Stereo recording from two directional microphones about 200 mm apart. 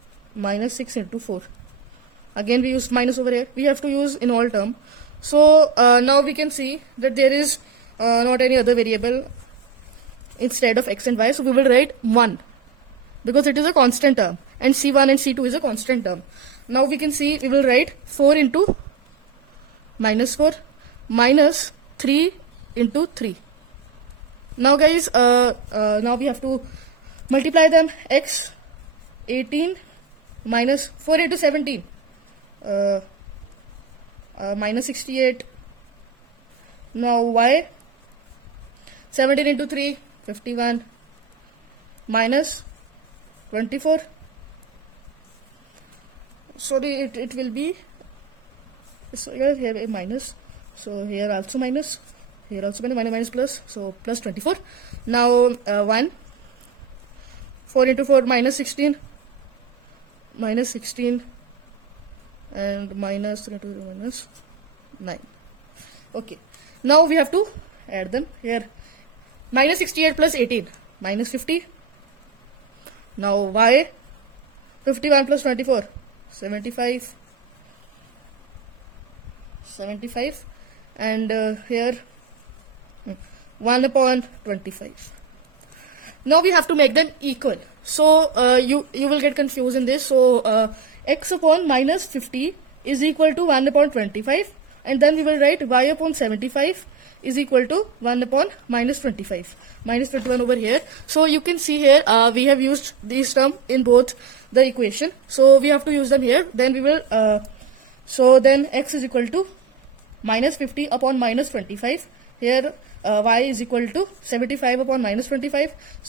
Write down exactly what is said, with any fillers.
minus six into four. Again we used minus over here. We have to use in all term. So uh, now we can see that there is uh, not any other variable instead of x and y. So we will write one because it is a constant term, and c one and c two is a constant term. Now we can see we will write four into minus four minus three into three. Now guys, uh, uh, now we have to multiply them. X eighteen minus four into seventeen, uh, uh, minus sixty-eight. Now y seventeen into three, fifty-one, minus twenty-four. Sorry, it, it will be, so here, here a minus, so here also minus, here also minus, minus, minus plus, so plus twenty-four. Now uh, one, four into four, minus sixteen, minus sixteen, and minus three to minus nine. Okay, now we have to add them here. Minus sixty-eight plus eighteen, minus fifty. Now y, fifty-one plus twenty-four, seventy-five, seventy-five, and uh, here one upon twenty-five. Now we have to make them equal. So uh, you you will get confused in this. So uh, x upon minus fifty is equal to one upon twenty-five, and then we will write y upon seventy-five is equal to one upon minus twenty-five, minus twenty-one over here. So you can see here uh, we have used these terms in both the equation, so we have to use them here. Then we will uh, so then x is equal to minus fifty upon minus twenty-five. Here uh, y is equal to seventy-five upon minus twenty-five. So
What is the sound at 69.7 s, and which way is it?
A woman's voice, 50° right (ahead or behind).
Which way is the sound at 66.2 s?
40° right (ahead or behind).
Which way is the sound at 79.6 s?
40° right (ahead or behind).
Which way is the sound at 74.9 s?
45° right (ahead or behind).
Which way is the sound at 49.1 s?
45° right (ahead or behind).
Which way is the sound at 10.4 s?
45° right (ahead or behind).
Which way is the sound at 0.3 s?
40° right (ahead or behind).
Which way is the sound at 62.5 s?
50° right (ahead or behind).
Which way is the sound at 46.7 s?
55° right (ahead or behind).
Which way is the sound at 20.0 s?
50° right (ahead or behind).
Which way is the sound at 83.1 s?
45° right (ahead or behind).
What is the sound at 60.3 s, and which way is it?
A woman's voice, 45° right (ahead or behind).